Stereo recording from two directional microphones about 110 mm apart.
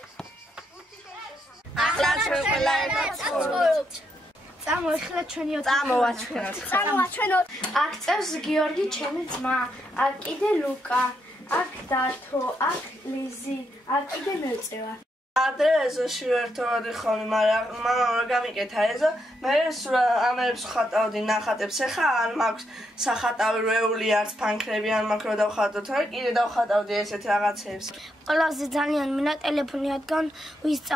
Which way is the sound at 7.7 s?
5° left (ahead or behind).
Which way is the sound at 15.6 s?
5° right (ahead or behind).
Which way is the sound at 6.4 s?
20° left (ahead or behind).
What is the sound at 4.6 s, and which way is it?
A woman's voice, 5° right (ahead or behind).